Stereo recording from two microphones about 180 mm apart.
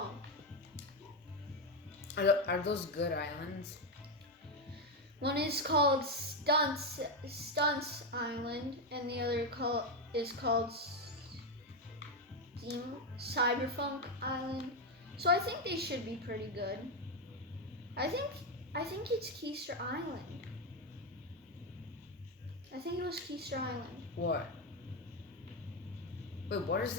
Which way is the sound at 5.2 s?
65° right (ahead or behind).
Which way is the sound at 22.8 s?
65° right (ahead or behind).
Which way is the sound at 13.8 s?
65° right (ahead or behind).